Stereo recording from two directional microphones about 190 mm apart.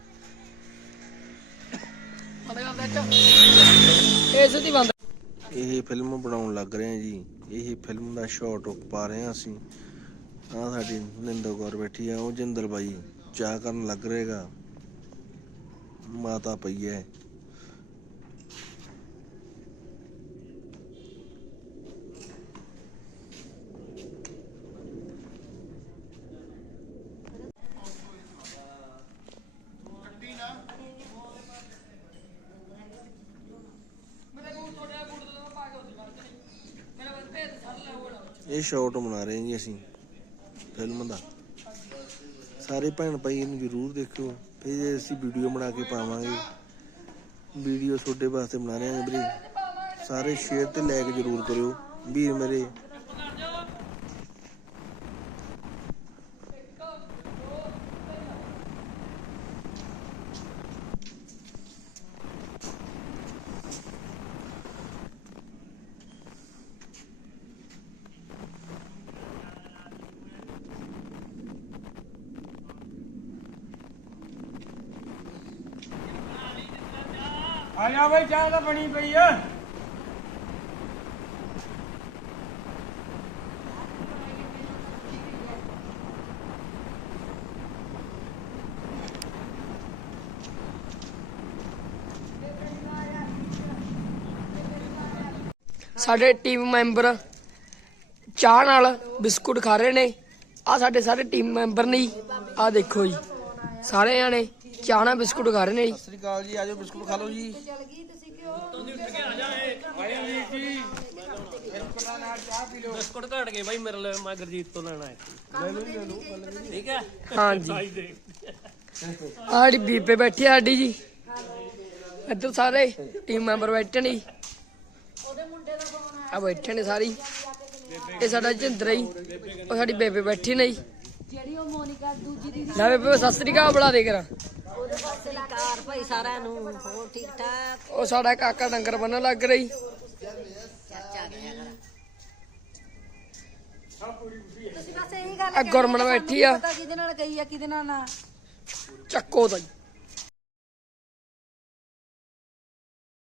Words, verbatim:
ਇਹ ਫਿਲਮ ਬਣਾਉਣ ਲੱਗ ਰਹੇ ਆ ਜੀ। ਇਹ ਫਿਲਮ ਦਾ ਸ਼ਾਟ ਪਾ ਰਹੇ ਆ ਅਸੀਂ। ਆ ਸਾਡੀ ਨਿੰਦੋ ਕੌਰ ਬੈਠੀ ਆ, ਉਹ ਜਿੰਦਰ ਬਾਈ ਚਾਹ ਕਰਨ ਲੱਗ ਰਹੇਗਾ। ਮਾਤਾ ਪਈ ਹੈ। ਇਹ ਸ਼ਾਟ ਬਣਾ ਰਹੇ ਜੀ ਅਸੀਂ ਫਿਲਮ ਦਾ। ਸਾਰੇ ਭੈਣ ਭਾਈ ਇਹਨੂੰ ਜ਼ਰੂਰ ਦੇਖਿਓ। ਫਿਰ ਅਸੀਂ ਵੀਡੀਓ ਬਣਾ ਕੇ ਪਾਵਾਂਗੇ। ਵੀਡੀਓ ਤੁਹਾਡੇ ਵਾਸਤੇ ਬਣਾ ਰਹੇ ਹਾਂ ਵੀਰੇ। ਸਾਰੇ ਸ਼ੇਅਰ ਤੇ ਲਾਈਕ ਜ਼ਰੂਰ ਕਰਿਓ ਵੀਰ ਮੇਰੇ। आया भाई चाह तो बनी पई है। साडे टीम मैंबर चाह नाल बिस्कुट खा रहे ने। आ साडे सारे टीम मैंबर ने। आ देखो जी सारे जाने चाह नाल बिस्कुट खा रहे ने। सत श्री अकाल जी, आजो बिस्कुट खा लो जी। बिस्कुट घट गए भाई मेरे लिए, मैं गुरजीत तो लेना है। ठीक है हाँ जी। आड़ी बीपे बैठी आड़ी जी। इधर सारे टीम मैंबर बैठे ने। आ बैठे ने सारी। ये साडा जिंदर ही और साडी बेबे बैठी ने। ला बेबे सत श्री अकाल बुला दे करा। ਉਹ ਸਾਡਾ ਕਾਕਾ ਡੰਗਰ ਬੰਨਣ ਲੱਗ ਰਹੀ। ਗੁਰਮਨ ਬੈਠੀ ਆ। ਕਿਹਦੇ ਨਾਲ ਗਈ ਆ ਕਿਹਦੇ ਨਾਲ ਨਾ ਚੱਕੋ ਤਾਂ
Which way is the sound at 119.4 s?
20° right (ahead or behind).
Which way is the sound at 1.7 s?
60° right (ahead or behind).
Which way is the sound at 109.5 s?
60° right (ahead or behind).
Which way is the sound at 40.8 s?
15° right (ahead or behind).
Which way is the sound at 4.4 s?
30° left (ahead or behind).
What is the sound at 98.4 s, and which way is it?
A man's voice, 5° right (ahead or behind).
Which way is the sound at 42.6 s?
15° right (ahead or behind).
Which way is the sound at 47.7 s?
15° right (ahead or behind).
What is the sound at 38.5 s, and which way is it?
Speech, 15° right (ahead or behind).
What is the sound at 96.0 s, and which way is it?
Speech, centre (ahead or behind).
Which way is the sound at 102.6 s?
10° left (ahead or behind).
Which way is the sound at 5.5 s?
10° right (ahead or behind).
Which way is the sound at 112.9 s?
5° left (ahead or behind).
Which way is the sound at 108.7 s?
65° right (ahead or behind).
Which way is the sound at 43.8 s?
15° right (ahead or behind).